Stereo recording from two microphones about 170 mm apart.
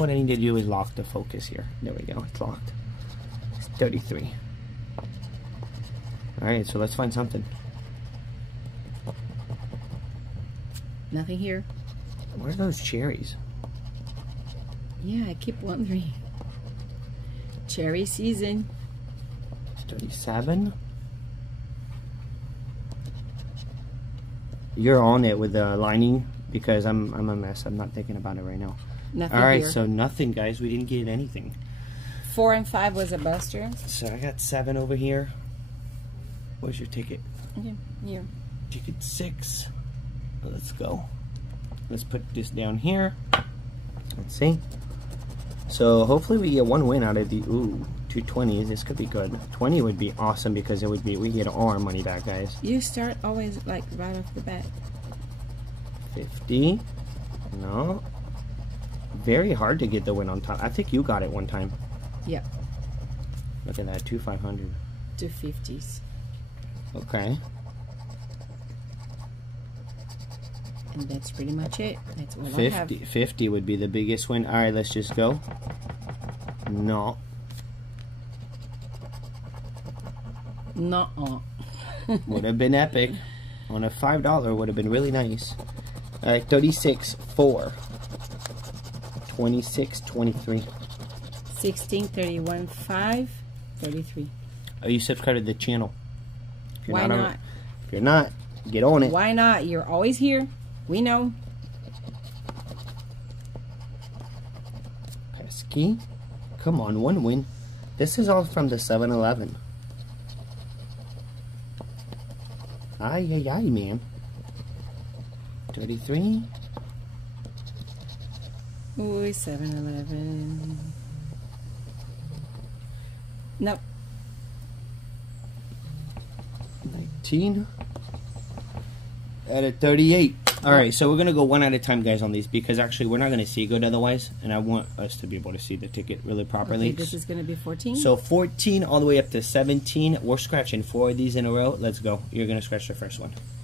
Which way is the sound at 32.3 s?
30° right (ahead or behind).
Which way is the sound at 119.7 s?
60° right (ahead or behind).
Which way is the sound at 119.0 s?
50° right (ahead or behind).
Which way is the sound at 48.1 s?
25° left (ahead or behind).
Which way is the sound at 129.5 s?
30° left (ahead or behind).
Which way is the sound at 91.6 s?
45° right (ahead or behind).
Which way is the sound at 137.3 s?
30° right (ahead or behind).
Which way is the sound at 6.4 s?
25° left (ahead or behind).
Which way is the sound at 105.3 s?
25° left (ahead or behind).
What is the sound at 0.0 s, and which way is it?
Speech, 30° left (ahead or behind).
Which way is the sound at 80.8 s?
45° right (ahead or behind).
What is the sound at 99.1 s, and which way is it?
Speech, 45° right (ahead or behind).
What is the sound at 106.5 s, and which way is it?
Speech, 30° left (ahead or behind).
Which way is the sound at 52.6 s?
55° right (ahead or behind).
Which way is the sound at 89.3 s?
20° left (ahead or behind).